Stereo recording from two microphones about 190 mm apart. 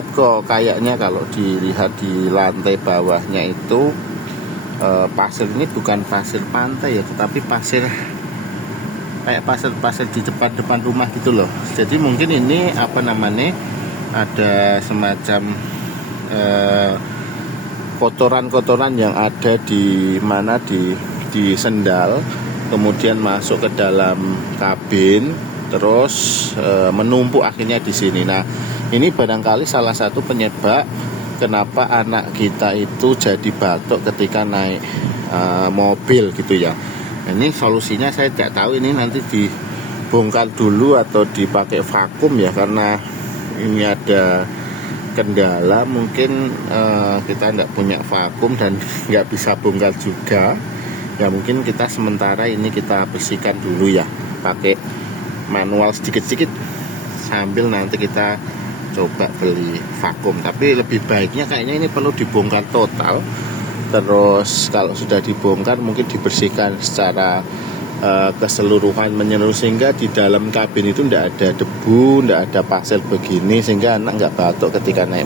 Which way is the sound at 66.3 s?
25° right (ahead or behind).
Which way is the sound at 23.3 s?
30° right (ahead or behind).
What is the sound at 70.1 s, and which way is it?
Speech, 30° right (ahead or behind).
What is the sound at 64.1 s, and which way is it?
Speech, 25° right (ahead or behind).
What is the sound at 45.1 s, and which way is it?
Speech, 40° right (ahead or behind).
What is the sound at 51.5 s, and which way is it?
Speech, 45° right (ahead or behind).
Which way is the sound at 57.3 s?
45° right (ahead or behind).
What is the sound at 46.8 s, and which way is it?
Speech, 45° right (ahead or behind).